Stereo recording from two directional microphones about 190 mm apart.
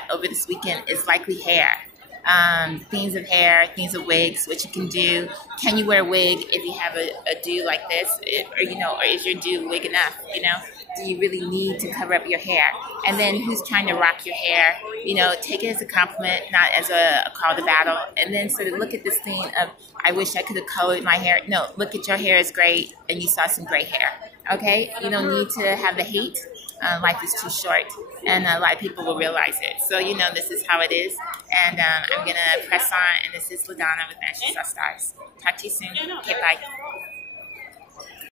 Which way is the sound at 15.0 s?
15° right (ahead or behind).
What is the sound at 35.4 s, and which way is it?
Speech, 10° right (ahead or behind).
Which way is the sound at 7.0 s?
5° right (ahead or behind).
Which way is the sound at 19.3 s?
15° right (ahead or behind).